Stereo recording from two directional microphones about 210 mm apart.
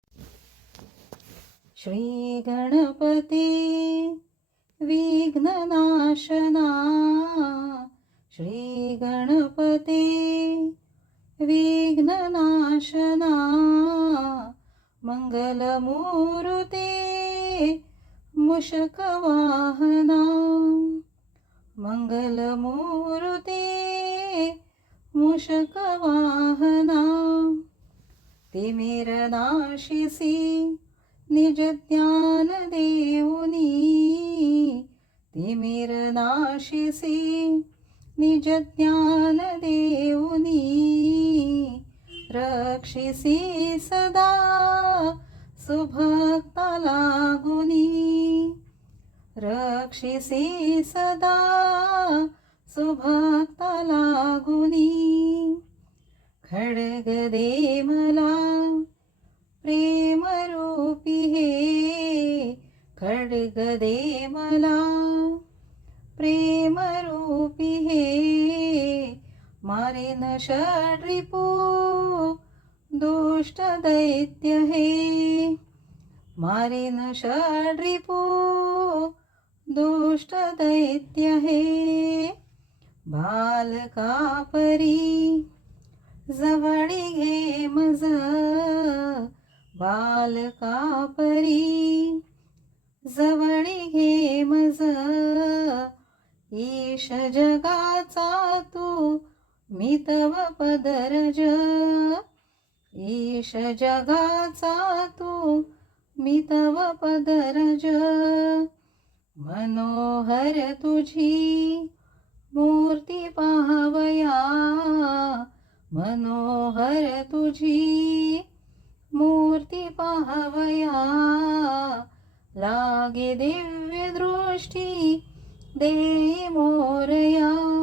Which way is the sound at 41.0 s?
20° right (ahead or behind).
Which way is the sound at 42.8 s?
20° right (ahead or behind).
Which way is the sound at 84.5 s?
20° right (ahead or behind).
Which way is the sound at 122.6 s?
20° right (ahead or behind).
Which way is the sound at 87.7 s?
20° right (ahead or behind).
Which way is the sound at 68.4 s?
20° right (ahead or behind).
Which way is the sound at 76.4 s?
20° right (ahead or behind).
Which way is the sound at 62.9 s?
20° right (ahead or behind).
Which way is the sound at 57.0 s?
20° right (ahead or behind).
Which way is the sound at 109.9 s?
20° right (ahead or behind).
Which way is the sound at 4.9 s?
20° right (ahead or behind).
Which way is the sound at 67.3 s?
20° right (ahead or behind).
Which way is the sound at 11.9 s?
20° right (ahead or behind).